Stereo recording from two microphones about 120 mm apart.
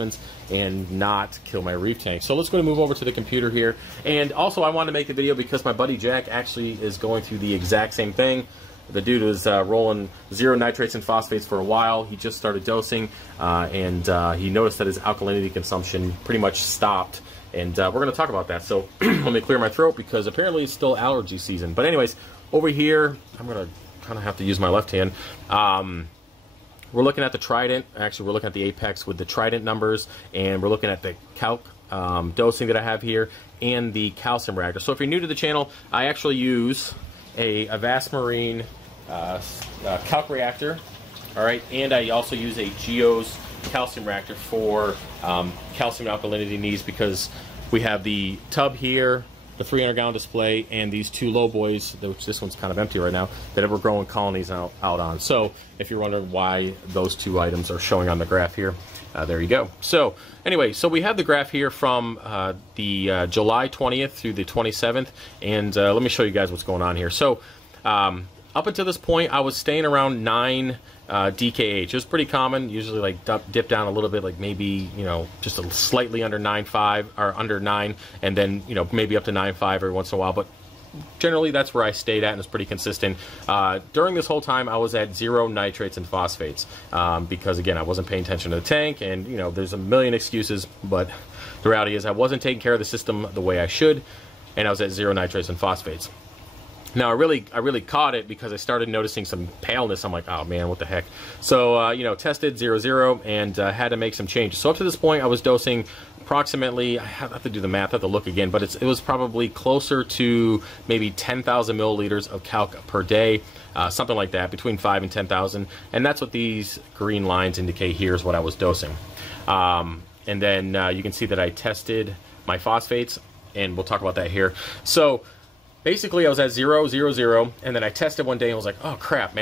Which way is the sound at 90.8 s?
15° left (ahead or behind).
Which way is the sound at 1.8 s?
45° right (ahead or behind).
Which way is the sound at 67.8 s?
Centre (ahead or behind).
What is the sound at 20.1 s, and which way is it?
Speech, 45° right (ahead or behind).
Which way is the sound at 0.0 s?
30° right (ahead or behind).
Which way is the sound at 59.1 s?
10° right (ahead or behind).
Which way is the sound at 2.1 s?
70° right (ahead or behind).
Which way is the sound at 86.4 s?
10° left (ahead or behind).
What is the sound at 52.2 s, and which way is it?
Speech, 35° right (ahead or behind).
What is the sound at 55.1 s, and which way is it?
Speech, 50° right (ahead or behind).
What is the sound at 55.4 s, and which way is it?
Speech, 75° right (ahead or behind).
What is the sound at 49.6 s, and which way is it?
Speech, 65° right (ahead or behind).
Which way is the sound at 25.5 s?
15° left (ahead or behind).